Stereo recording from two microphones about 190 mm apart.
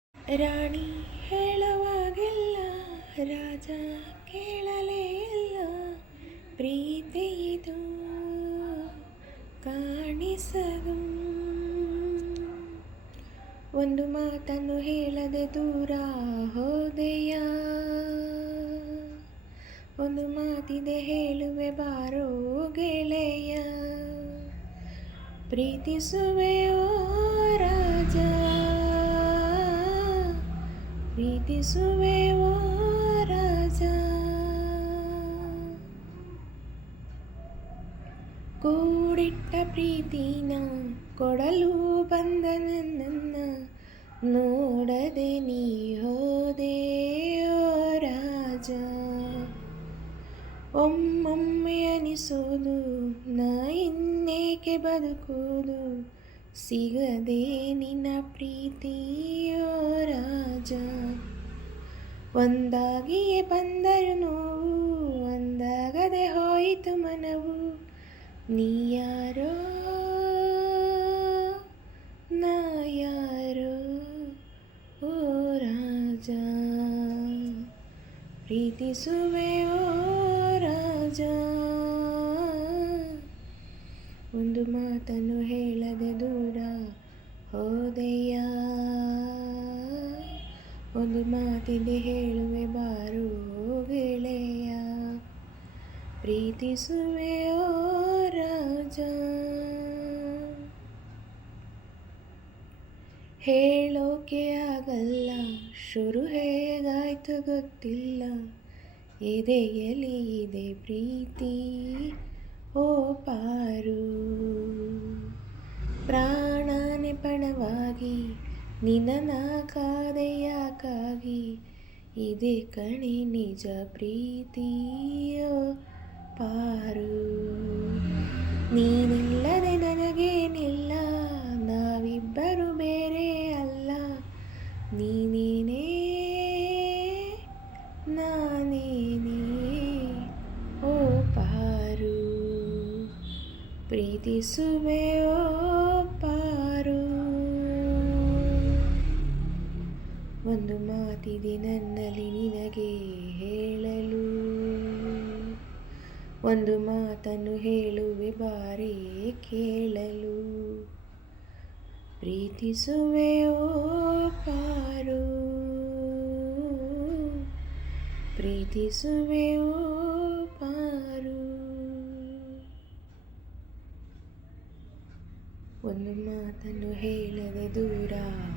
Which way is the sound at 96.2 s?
45° right (ahead or behind).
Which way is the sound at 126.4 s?
40° right (ahead or behind).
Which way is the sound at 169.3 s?
45° right (ahead or behind).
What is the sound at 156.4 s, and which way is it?
Mantra, 45° right (ahead or behind).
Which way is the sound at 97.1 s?
45° right (ahead or behind).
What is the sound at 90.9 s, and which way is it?
Mantra, 45° right (ahead or behind).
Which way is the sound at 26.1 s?
45° right (ahead or behind).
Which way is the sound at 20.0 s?
45° right (ahead or behind).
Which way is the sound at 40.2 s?
40° right (ahead or behind).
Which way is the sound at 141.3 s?
45° right (ahead or behind).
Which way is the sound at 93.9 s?
45° right (ahead or behind).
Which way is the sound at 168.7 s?
45° right (ahead or behind).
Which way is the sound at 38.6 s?
40° right (ahead or behind).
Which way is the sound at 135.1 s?
45° right (ahead or behind).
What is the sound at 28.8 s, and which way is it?
Humming, 45° right (ahead or behind).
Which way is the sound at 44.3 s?
45° right (ahead or behind).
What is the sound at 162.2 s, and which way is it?
Mantra, 45° right (ahead or behind).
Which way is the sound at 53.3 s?
45° right (ahead or behind).